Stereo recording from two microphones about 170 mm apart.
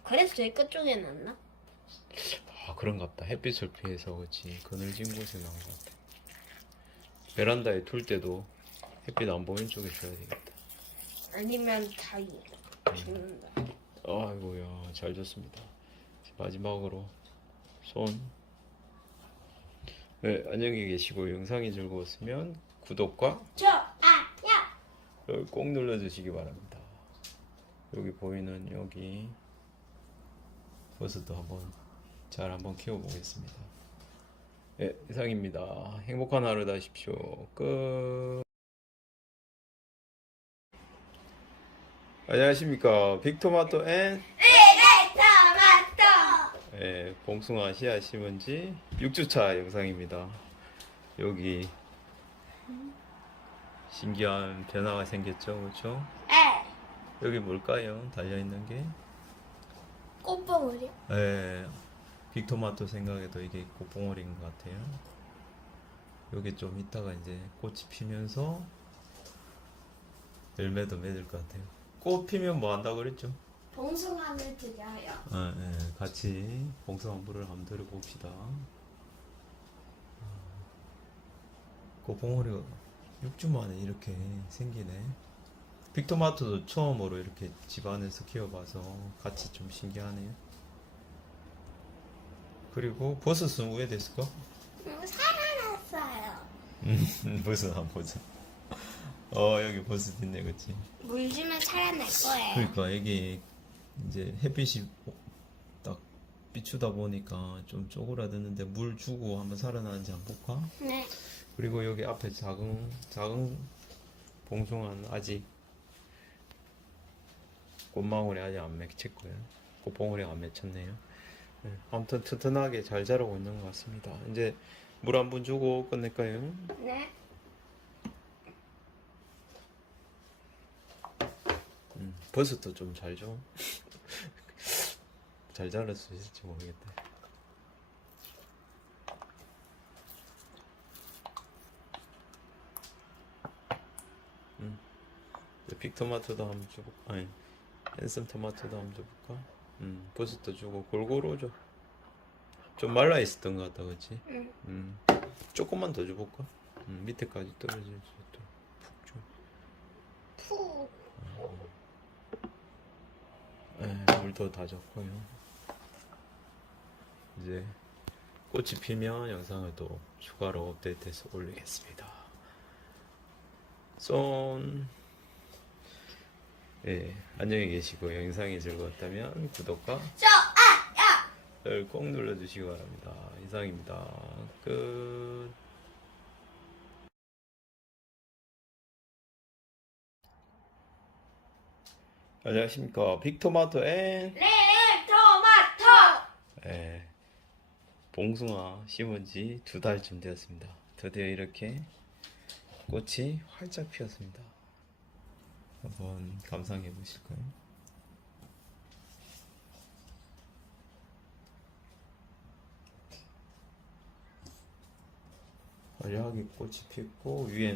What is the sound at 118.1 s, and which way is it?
Speech, 5° right (ahead or behind).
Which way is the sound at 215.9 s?
15° left (ahead or behind).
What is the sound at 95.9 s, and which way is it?
A child's voice, 20° right (ahead or behind).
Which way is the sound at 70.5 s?
Centre (ahead or behind).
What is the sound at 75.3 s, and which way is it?
Speech, centre (ahead or behind).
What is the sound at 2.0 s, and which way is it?
Speech, 5° right (ahead or behind).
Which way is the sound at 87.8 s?
Centre (ahead or behind).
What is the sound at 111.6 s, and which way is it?
Speech, 5° right (ahead or behind).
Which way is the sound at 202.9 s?
Centre (ahead or behind).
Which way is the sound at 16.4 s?
Centre (ahead or behind).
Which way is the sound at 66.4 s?
Centre (ahead or behind).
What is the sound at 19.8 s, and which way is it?
Speech, 10° right (ahead or behind).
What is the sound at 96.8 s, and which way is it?
Speech, 5° right (ahead or behind).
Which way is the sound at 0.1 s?
65° right (ahead or behind).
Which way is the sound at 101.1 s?
45° right (ahead or behind).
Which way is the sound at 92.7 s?
Centre (ahead or behind).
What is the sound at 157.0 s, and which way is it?
Speech, centre (ahead or behind).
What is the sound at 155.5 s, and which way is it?
Speech, 5° right (ahead or behind).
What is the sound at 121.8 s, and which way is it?
Speech, 5° right (ahead or behind).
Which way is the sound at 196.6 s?
5° right (ahead or behind).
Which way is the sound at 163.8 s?
Centre (ahead or behind).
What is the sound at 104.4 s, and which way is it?
Speech, 5° left (ahead or behind).